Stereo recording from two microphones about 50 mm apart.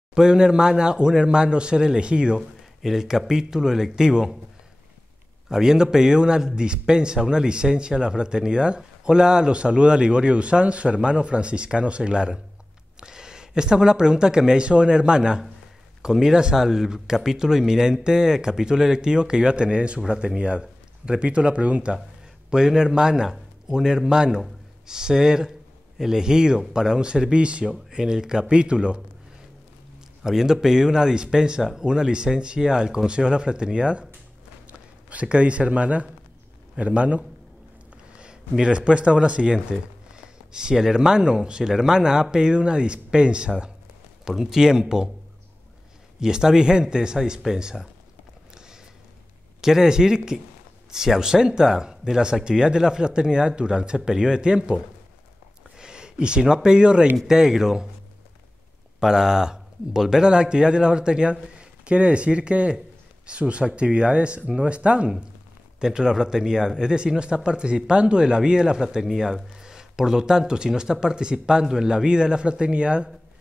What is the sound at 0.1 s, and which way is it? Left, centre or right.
A man's voice, centre.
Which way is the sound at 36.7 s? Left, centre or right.
Right.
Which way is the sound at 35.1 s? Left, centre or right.
Right.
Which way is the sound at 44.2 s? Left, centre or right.
Centre.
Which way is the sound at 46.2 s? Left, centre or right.
Centre.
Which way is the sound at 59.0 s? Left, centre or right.
Centre.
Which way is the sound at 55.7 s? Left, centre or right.
Centre.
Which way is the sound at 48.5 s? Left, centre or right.
Centre.